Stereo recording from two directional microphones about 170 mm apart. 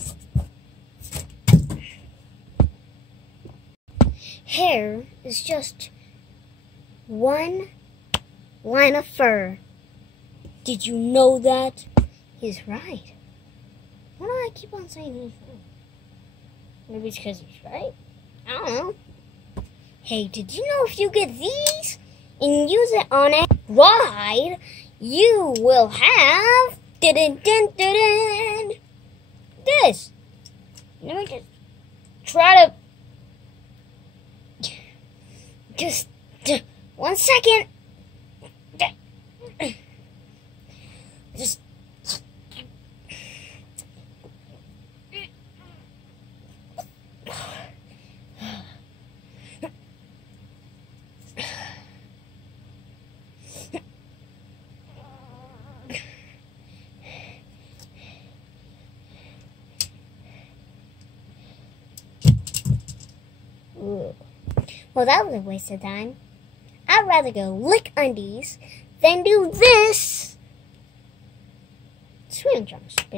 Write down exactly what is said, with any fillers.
Hair is just one line of fur. Did you know that? He's right. Why do I keep on saying he's right? Maybe it's because he's right? I don't know. Hey, did you know if you get these and use it on a ride, you will have dun dun dun dun this. Let me just try to just one second. Just well, that was a waste of time. I'd rather go lick undies than do this. Swim jumps.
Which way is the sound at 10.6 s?
10° left (ahead or behind).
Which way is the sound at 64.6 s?
45° left (ahead or behind).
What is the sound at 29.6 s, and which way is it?
Speech, centre (ahead or behind).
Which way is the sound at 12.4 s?
40° left (ahead or behind).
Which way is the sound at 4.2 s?
45° left (ahead or behind).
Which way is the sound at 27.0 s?
5° left (ahead or behind).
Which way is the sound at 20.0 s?
10° left (ahead or behind).